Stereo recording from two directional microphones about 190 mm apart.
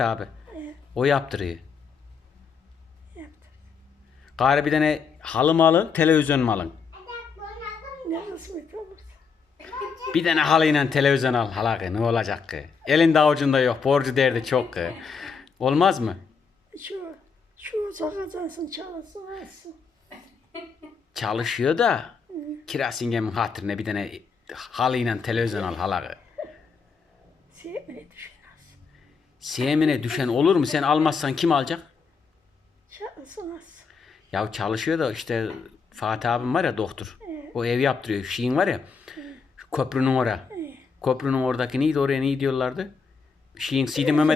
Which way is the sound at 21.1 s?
Centre (ahead or behind).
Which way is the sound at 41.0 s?
Centre (ahead or behind).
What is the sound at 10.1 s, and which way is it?
Speech, centre (ahead or behind).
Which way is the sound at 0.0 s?
Centre (ahead or behind).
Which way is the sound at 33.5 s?
Centre (ahead or behind).